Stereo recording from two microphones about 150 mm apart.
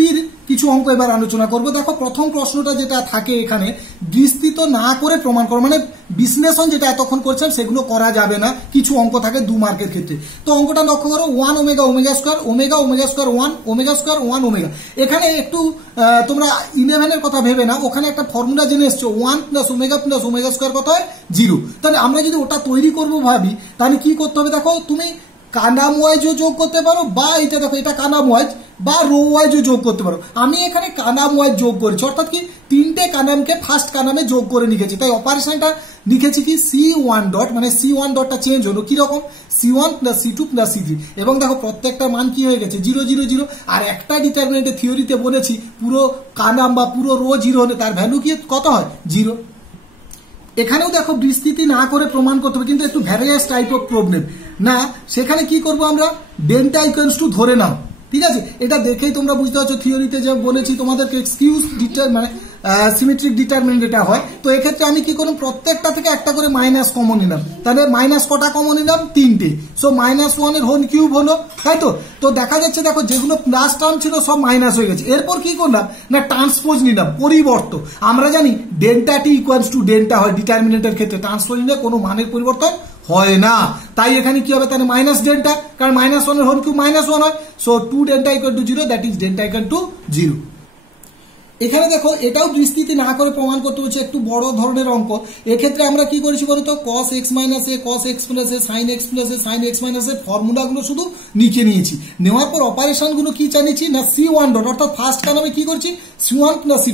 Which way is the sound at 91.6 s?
40° left (ahead or behind).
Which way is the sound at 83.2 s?
25° left (ahead or behind).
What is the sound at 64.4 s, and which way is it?
A man's voice, 25° left (ahead or behind).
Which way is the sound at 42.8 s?
30° left (ahead or behind).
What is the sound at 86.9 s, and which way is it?
Speech, 25° left (ahead or behind).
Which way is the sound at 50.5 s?
30° left (ahead or behind).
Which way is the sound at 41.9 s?
30° left (ahead or behind).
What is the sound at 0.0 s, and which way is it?
Speech, 30° left (ahead or behind).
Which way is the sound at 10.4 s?
35° left (ahead or behind).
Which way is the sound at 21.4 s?
25° left (ahead or behind).